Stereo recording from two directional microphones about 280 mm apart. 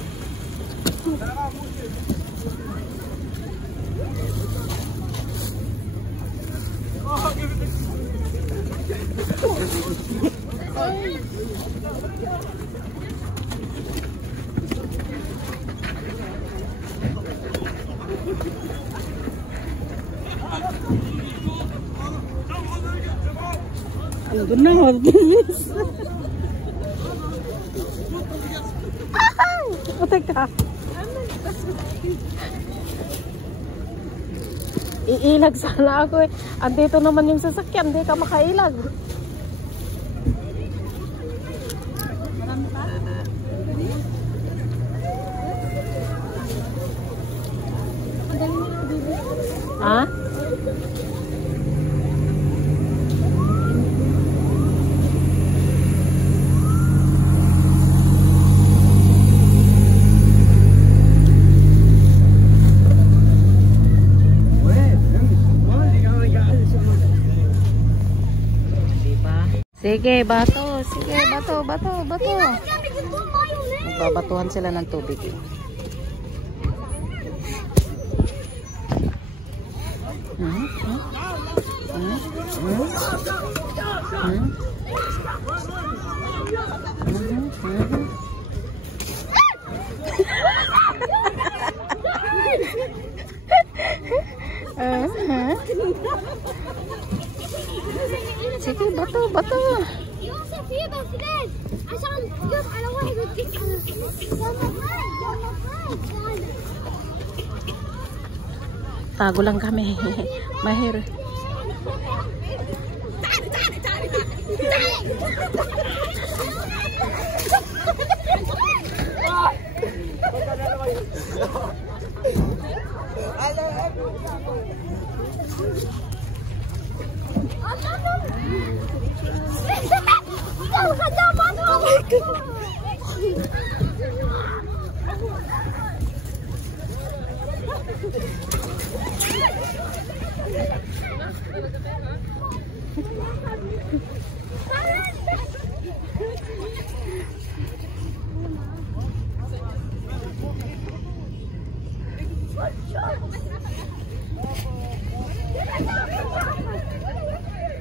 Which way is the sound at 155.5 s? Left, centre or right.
Right.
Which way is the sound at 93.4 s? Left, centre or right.
Centre.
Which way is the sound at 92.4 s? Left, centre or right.
Right.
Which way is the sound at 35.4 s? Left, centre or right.
Centre.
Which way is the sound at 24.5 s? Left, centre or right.
Right.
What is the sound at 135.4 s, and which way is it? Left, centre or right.
Vehicle, right.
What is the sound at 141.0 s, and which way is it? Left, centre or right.
Vehicle, right.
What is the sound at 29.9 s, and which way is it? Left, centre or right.
Speech, centre.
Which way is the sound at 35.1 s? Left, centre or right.
Left.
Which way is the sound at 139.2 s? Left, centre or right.
Right.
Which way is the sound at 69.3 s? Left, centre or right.
Centre.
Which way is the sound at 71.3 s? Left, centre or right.
Centre.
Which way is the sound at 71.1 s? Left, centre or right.
Right.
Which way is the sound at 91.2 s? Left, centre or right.
Centre.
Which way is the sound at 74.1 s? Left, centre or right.
Centre.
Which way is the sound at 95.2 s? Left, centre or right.
Centre.